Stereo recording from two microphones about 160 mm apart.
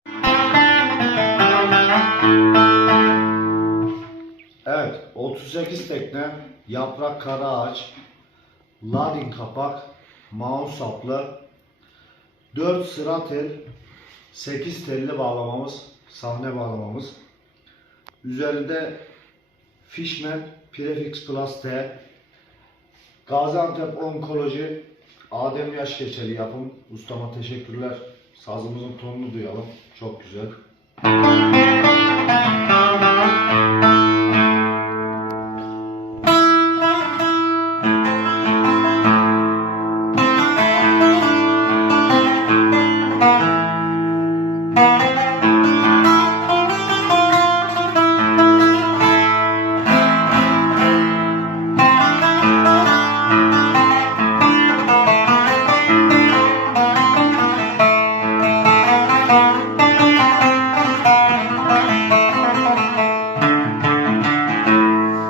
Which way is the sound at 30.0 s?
20° left (ahead or behind).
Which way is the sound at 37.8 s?
40° left (ahead or behind).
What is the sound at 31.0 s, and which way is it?
Music, 50° left (ahead or behind).